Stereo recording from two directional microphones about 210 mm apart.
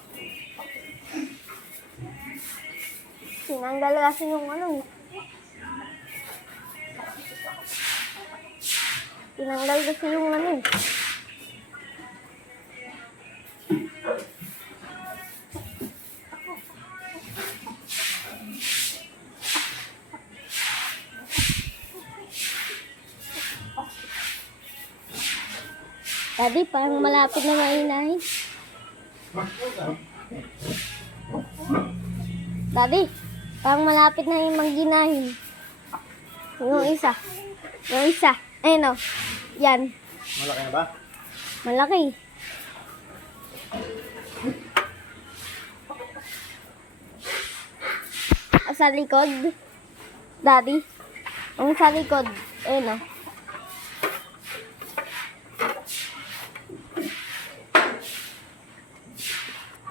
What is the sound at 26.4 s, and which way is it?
Speech, 25° right (ahead or behind).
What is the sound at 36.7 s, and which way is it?
Child singing, 15° right (ahead or behind).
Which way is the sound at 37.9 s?
10° left (ahead or behind).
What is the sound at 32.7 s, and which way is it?
Child singing, 20° right (ahead or behind).